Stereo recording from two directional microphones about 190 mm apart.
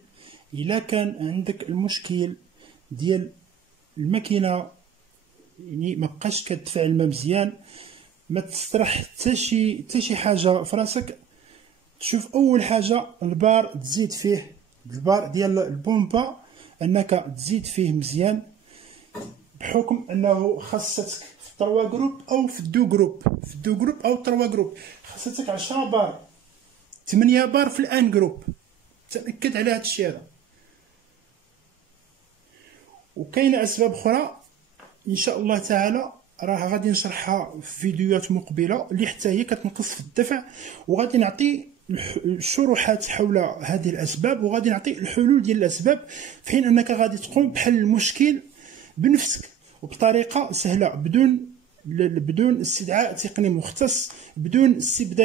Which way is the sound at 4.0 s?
30° right (ahead or behind).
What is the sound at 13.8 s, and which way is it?
Speech, 20° right (ahead or behind).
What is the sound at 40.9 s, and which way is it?
Speech, 35° right (ahead or behind).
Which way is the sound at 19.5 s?
40° right (ahead or behind).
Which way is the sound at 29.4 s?
55° right (ahead or behind).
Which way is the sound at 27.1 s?
50° right (ahead or behind).